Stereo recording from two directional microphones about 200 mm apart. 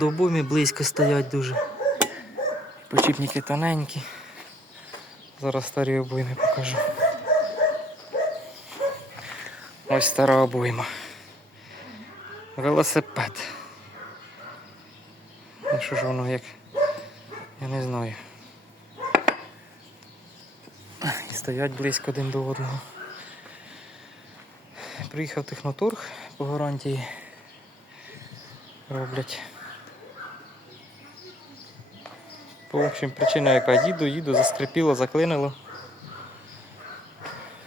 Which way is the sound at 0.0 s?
Centre (ahead or behind).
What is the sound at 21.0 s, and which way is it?
Speech, 15° right (ahead or behind).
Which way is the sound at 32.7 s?
5° right (ahead or behind).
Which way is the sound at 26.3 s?
10° left (ahead or behind).